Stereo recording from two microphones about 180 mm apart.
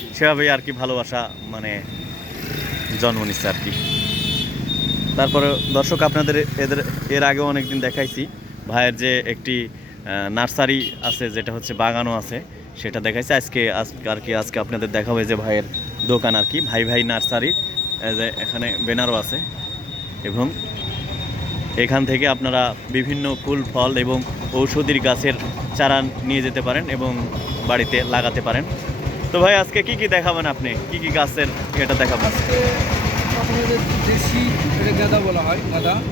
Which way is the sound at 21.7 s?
10° right (ahead or behind).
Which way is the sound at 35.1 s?
60° right (ahead or behind).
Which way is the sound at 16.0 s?
25° right (ahead or behind).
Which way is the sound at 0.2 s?
10° right (ahead or behind).